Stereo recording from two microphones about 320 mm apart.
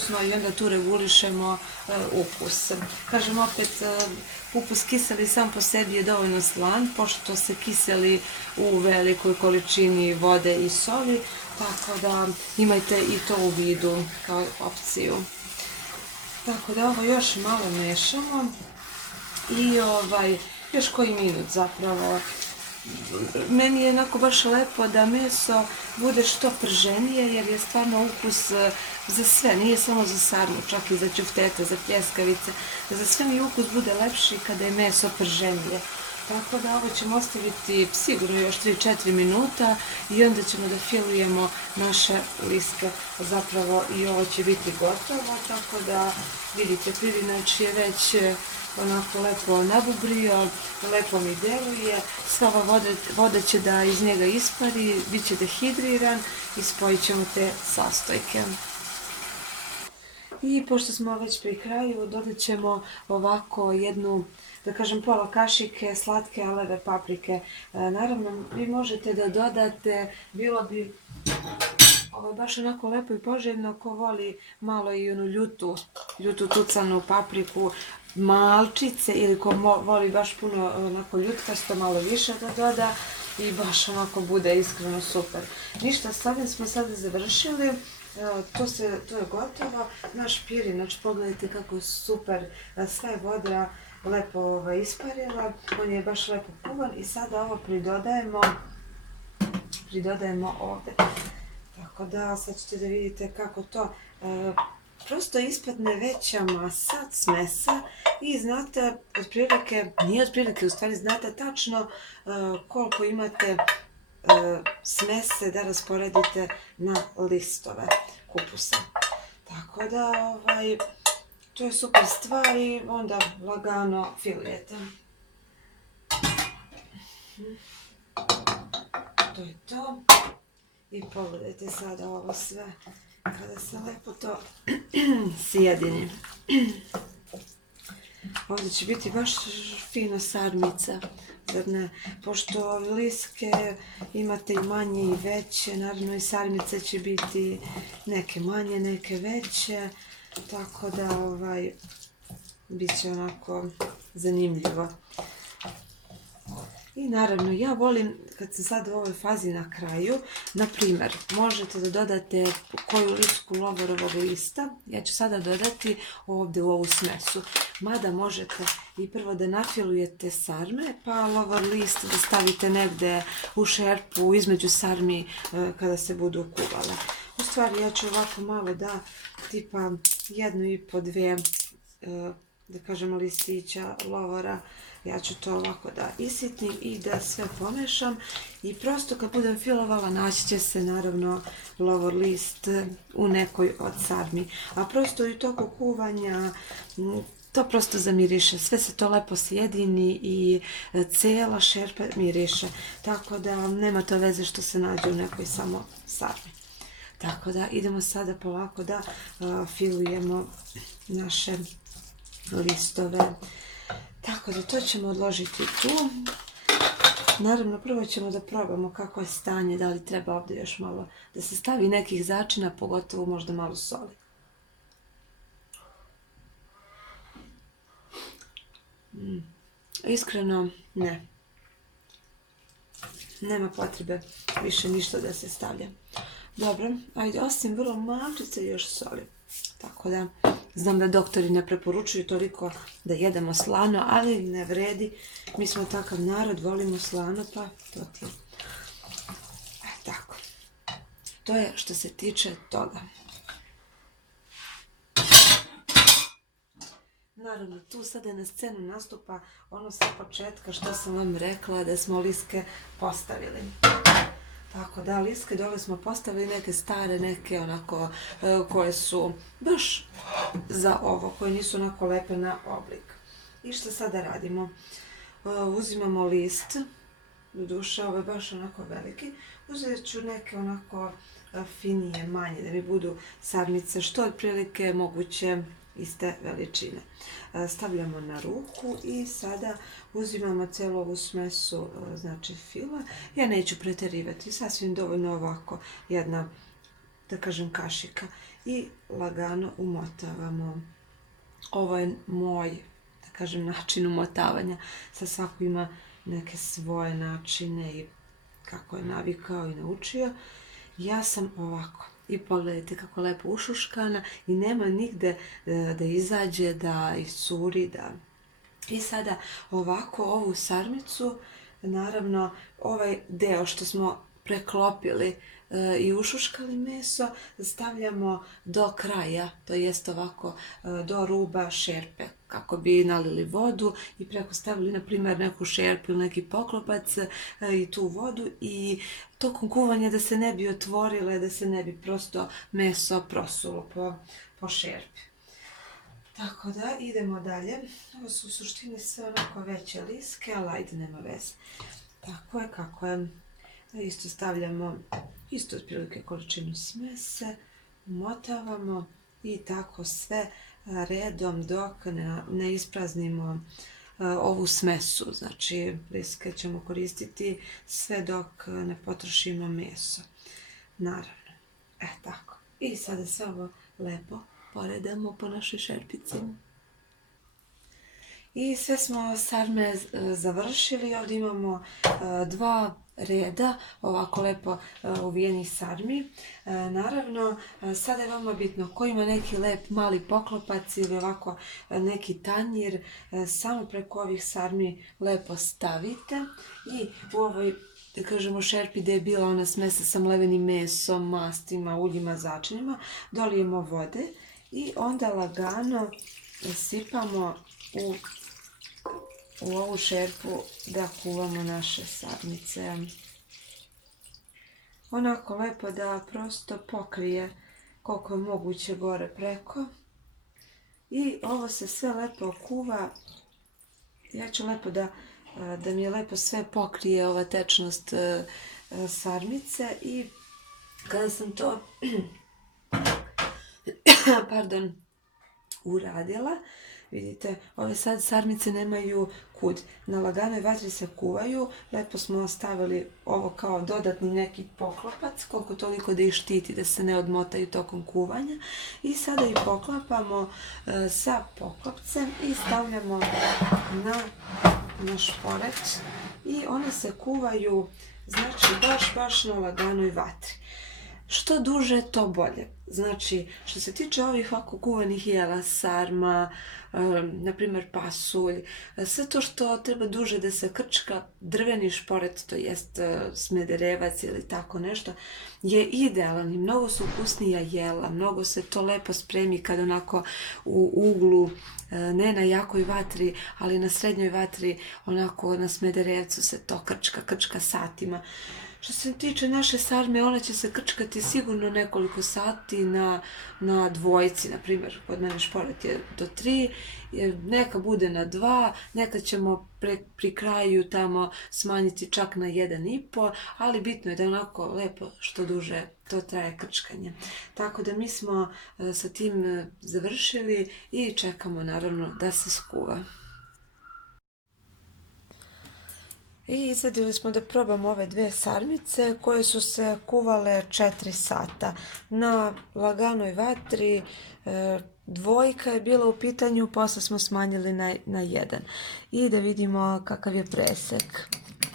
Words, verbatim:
I onda tu regulišemo ukus. Kažem opet, kupus kiseli sam po sebi je dovoljno slan, pošto se kiseli u velikoj količini vode i soli, tako da imajte i to u vidu kao opciju. Tako da ovo još malo mešamo i ovaj, još koji minut zapravo. Meni je onako baš lepo da meso bude što prženije, jer je stvarno ukus za sve, nije samo za sarmu, čak i za ćuftete, za pljeskavice. Za sve mi ukus bude lepši kada je meso prženije. Tako da ovo ćemo ostaviti sigurno još tri do četiri minuta i onda ćemo da filujemo naše liske. Zapravo i ovo će biti gotovo, tako da vidite, pirinač je već onako lepo nabubrio, lepo mi deluje, sva ova voda, voda će da iz njega ispari, bit će dehidriran i spojit ćemo te sastojke. I pošto smo već pri kraju, dodat ćemo ovako jednu, da kažem, pola kašike slatke aleve paprike. Naravno, vi možete da dodate, bilo bi ovo baš onako lepo i poželjno, ko voli malo i onu ljutu, ljutu tucanu papriku, malčice, ili ko voli baš puno onako ljutkasto, malo više da doda i baš onako bude iskreno super. Ništa, s ovim smo sada završili. To, se, to je gotovo. Naš pirinač, pogledajte kako super, sva je voda lepo ovaj, isparila, on je baš lepo kuvan i sada ovo pridodajemo, pridodajemo ovde. Tako da sad ćete da vidite kako to e, prosto ispadne veća masa smesa i znate otprilike, nije otprilike, u stvari znate tačno e, koliko imate smese da rasporedite na listove kupusa. Tako da, ovaj, to je super stvar i onda lagano filujete. To je to. I pogledajte sada ovo sve, kada se lepo to sjedini. Ovdje će biti baš fina sarmica, zar ne? Pošto liske imate i manje i veće, naravno i sarmice će biti neke manje, neke veće, tako da ovaj, bit će onako zanimljivo. I naravno, ja volim, kad sam sad u ovoj fazi na kraju, na primjer, možete da dodate koju lisku lovorovog lista. Ja ću sada dodati ovdje u ovu smesu. Mada možete i prvo da nafilujete sarme, pa lovor list da stavite negde u šerpu između sarmi kada se budu kuvale. U stvari, ja ću ovako malo da tipa jednu i po dve, da kažemo, listića lovora. Ja ću to ovako da isitnim i da sve pomešam i prosto kad budem filovala naći će se naravno lovor list u nekoj od sarmi. A prosto i toku kuvanja to prosto zamiriše, sve se to lepo sjedini i cela šerpa miriše. Tako da nema to veze što se nađe u nekoj samo sarmi. Tako da idemo sada polako da uh, filujemo naše listove. Tako da to ćemo odložiti tu. Naravno, prvo ćemo da probamo kako je stanje, da li treba ovdje još malo da se stavi nekih začina, pogotovo možda malo soli. Mm. Iskreno, ne. Nema potrebe više ništa da se stavlja. Dobro, ajde, osim vrlo malčice još soli. Tako da, znam da doktori ne preporučuju toliko da jedemo slano, ali ne vredi. Mi smo takav narod, volimo slano, pa to ti je. Tako. To je što se tiče toga. Naravno, tu sada na scenu nastupa ono sa početka što sam vam rekla da smo liske postavili. Tako da, liske dole smo postavili neke stare, neke onako koje su baš za ovo, koje nisu onako lepe na oblik. I što sada radimo? Uzimamo list, do duše, ovo je baš onako veliki. Uzet ću neke onako finije, manje, da mi budu sarnice, što otprilike moguće iste veličine. Stavljamo na ruku i sada uzimamo cijelu ovu smesu, znači fila. Ja neću preterivati, sasvim dovoljno ovako jedna, da kažem, kašika i lagano umotavamo. Ovo je moj, da kažem, način umotavanja. Sad svako ima neke svoje načine i kako je navikao i naučio. Ja sam ovako. I pogledajte kako je lepo ušuškana i nema nigde da izađe, da iscuri. Da... I sada ovako ovu sarmicu, naravno ovaj deo što smo preklopili i ušuškali meso, stavljamo do kraja, to jest ovako do ruba šerpe, kako bi nalili vodu i preko stavili, na primjer, neku šerpu ili neki poklopac i tu vodu i tokom kuvanja da se ne bi otvorile, da se ne bi prosto meso prosulo po, po šerpi. Tako da, idemo dalje. Ovo su u suštini sve onako veće liske, ali ajde, nema veze. Tako je kako je. Isto stavljamo isto otprilike količinu smese, umotavamo i tako sve redom dok ne, ne ispraznimo uh, ovu smesu. Znači, liske ćemo koristiti sve dok ne potrošimo meso. Naravno. E, tako. I sada sve ovo lepo poredamo po našoj šerpici. I sve smo sarme završili. Ovdje imamo uh, dva reda ovako lepo uh, uvijenih sarmi. Uh, naravno, uh, sada je veoma bitno ko ima neki lep mali poklopac ili ovako uh, neki tanjir, uh, samo preko ovih sarmi lepo stavite i u ovoj, da kažemo, šerpi gdje je bila ona smesa sa mlevenim mesom, mastima, uljima, začinima, dolijemo vode i onda lagano sipamo u u ovu šerpu da kuvamo naše sarmice. Onako lepo da prosto pokrije koliko je moguće gore preko. I ovo se sve lepo kuva. Ja ću lepo da, da mi je lepo sve pokrije ova tečnost sarmice i kada sam to pardon, uradila, vidite, ove sad sarmice nemaju kud. Na laganoj vatri se kuvaju. Lepo smo stavili ovo kao dodatni neki poklopac, koliko toliko da ih štiti, da se ne odmotaju tokom kuvanja. I sada ih poklapamo e, sa poklopcem i stavljamo na naš šporet. I one se kuvaju, znači, baš, baš na laganoj vatri. Što duže, to bolje. Znači, što se tiče ovih ovako kuvanih jela, sarma, na primjer pasulj, sve to što treba duže da se krčka, drveni šporet, to jest smederevac ili tako nešto, je idealan i mnogo su ukusnija jela, mnogo se to lepo spremi kad onako u uglu, ne na jakoj vatri, ali na srednjoj vatri, onako na smederevcu se to krčka, krčka satima. Što se tiče naše sarme, ona će se krčkati sigurno nekoliko sati na, na dvojci, na primjer, kod mene šporet je do tri, jer neka bude na dva, neka ćemo pre, pri kraju tamo smanjiti čak na jedan i po, ali bitno je da je onako lepo što duže to traje krčkanje. Tako da mi smo uh, sa tim uh, završili i čekamo naravno da se skuva. I izvadili smo da probamo ove dve sarmice koje su se kuvale četiri sata na laganoj vatri. E, dvojka je bila u pitanju, posle smo smanjili na, na jedan. I da vidimo kakav je presek.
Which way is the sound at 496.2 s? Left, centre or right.
Right.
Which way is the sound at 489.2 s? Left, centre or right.
Right.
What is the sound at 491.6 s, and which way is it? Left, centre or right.
Speech, right.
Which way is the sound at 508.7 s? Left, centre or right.
Right.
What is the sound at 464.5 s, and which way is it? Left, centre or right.
Speech, right.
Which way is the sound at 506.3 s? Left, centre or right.
Right.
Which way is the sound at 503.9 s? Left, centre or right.
Right.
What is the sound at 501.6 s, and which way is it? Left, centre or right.
Speech, right.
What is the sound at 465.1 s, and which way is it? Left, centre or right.
Speech, right.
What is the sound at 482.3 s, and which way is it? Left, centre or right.
Speech, right.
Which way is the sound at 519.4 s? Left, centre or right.
Centre.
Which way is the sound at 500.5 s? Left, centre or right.
Right.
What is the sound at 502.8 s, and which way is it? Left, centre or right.
Speech, right.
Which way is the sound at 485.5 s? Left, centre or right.
Right.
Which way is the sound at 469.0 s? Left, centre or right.
Right.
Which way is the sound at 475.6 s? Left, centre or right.
Right.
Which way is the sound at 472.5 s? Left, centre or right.
Right.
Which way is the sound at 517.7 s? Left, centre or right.
Left.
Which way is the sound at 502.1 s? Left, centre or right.
Right.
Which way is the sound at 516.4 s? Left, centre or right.
Centre.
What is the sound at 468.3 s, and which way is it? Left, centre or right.
Speech, right.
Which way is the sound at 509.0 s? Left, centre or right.
Right.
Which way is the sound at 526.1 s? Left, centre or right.
Centre.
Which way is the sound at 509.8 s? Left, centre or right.
Right.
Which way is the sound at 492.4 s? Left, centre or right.
Right.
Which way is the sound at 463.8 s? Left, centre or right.
Right.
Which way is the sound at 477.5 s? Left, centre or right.
Right.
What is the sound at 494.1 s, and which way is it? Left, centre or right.
Speech, right.